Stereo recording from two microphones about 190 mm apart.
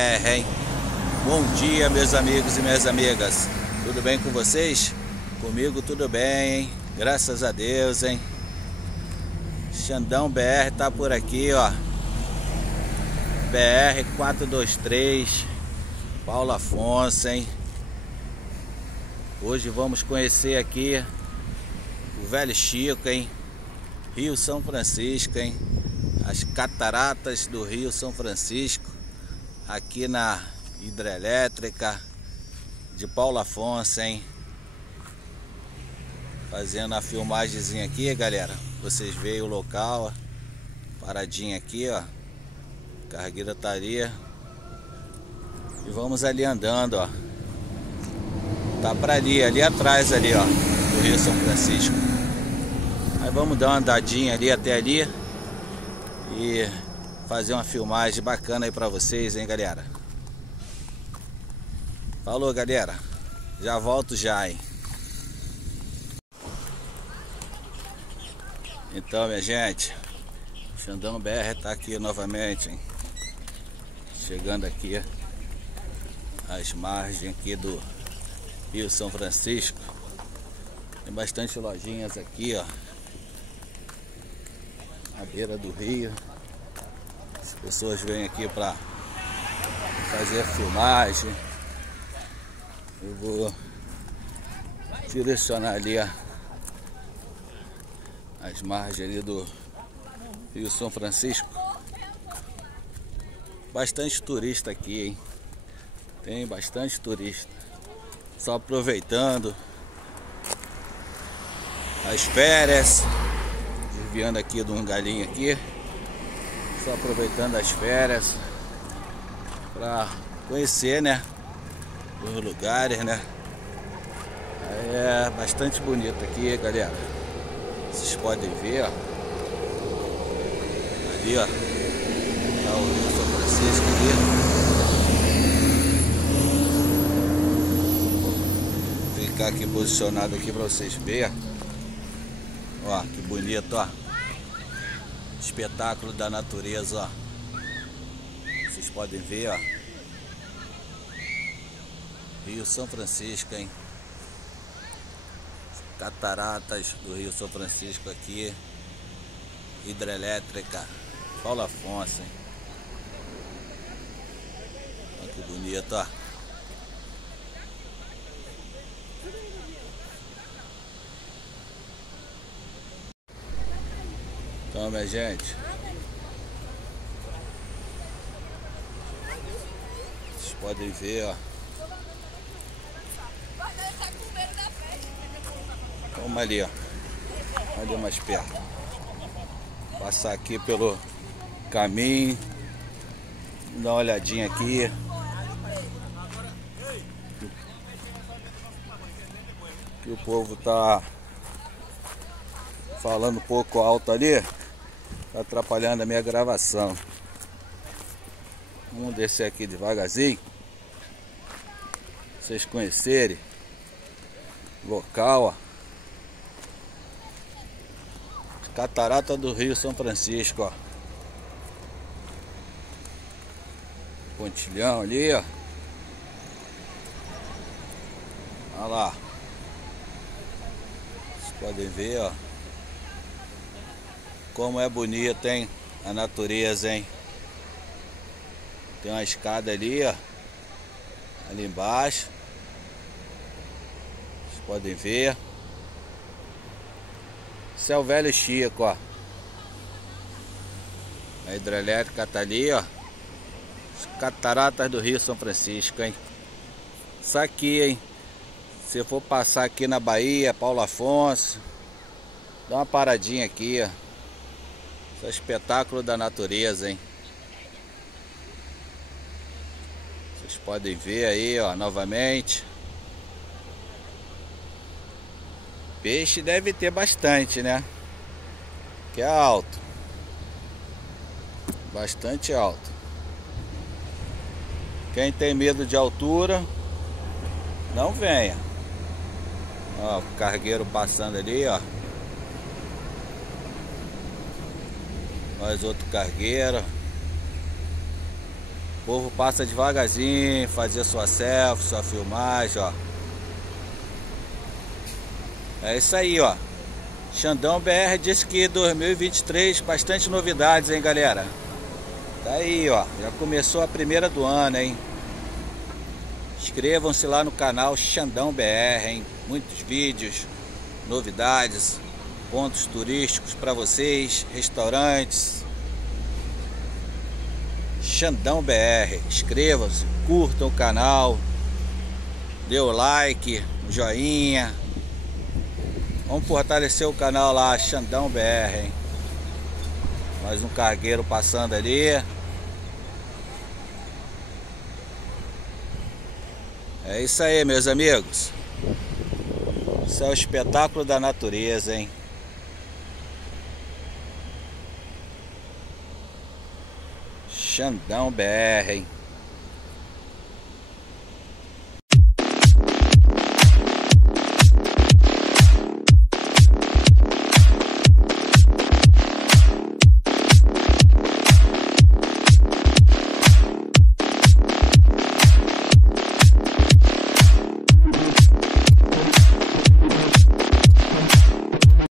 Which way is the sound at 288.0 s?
10° right (ahead or behind).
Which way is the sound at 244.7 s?
5° right (ahead or behind).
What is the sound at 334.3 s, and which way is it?
Speech, centre (ahead or behind).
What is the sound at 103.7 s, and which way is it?
Speech, centre (ahead or behind).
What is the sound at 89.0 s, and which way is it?
Vehicle, 30° left (ahead or behind).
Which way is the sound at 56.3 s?
Centre (ahead or behind).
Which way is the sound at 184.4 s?
45° right (ahead or behind).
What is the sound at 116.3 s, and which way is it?
Vehicle, 45° left (ahead or behind).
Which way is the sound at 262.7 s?
10° right (ahead or behind).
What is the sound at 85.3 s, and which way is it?
Speech, 15° right (ahead or behind).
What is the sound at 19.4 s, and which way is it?
Speech, 5° right (ahead or behind).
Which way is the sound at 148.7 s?
10° left (ahead or behind).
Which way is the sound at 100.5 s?
5° right (ahead or behind).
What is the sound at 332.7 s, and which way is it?
Speech, 5° right (ahead or behind).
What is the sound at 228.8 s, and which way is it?
Speech, 5° right (ahead or behind).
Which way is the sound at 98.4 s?
5° right (ahead or behind).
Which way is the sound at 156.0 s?
15° right (ahead or behind).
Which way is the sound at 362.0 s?
Centre (ahead or behind).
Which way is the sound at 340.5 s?
5° right (ahead or behind).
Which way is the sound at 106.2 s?
5° right (ahead or behind).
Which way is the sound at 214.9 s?
10° right (ahead or behind).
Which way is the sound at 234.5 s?
Centre (ahead or behind).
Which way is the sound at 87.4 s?
15° right (ahead or behind).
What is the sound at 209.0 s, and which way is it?
Speech, 5° right (ahead or behind).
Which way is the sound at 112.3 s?
Centre (ahead or behind).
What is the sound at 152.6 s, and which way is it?
Speech, 5° left (ahead or behind).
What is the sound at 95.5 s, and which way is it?
Speech, 10° right (ahead or behind).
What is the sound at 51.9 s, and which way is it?
Vehicle, 60° right (ahead or behind).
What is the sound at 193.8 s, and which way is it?
Speech, 5° right (ahead or behind).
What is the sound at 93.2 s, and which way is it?
Speech, 10° right (ahead or behind).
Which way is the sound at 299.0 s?
5° right (ahead or behind).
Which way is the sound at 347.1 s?
Centre (ahead or behind).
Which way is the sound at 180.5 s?
Centre (ahead or behind).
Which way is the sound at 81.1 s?
Centre (ahead or behind).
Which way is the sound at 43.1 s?
Centre (ahead or behind).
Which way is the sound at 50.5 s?
55° right (ahead or behind).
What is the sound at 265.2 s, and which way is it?
Speech, 5° right (ahead or behind).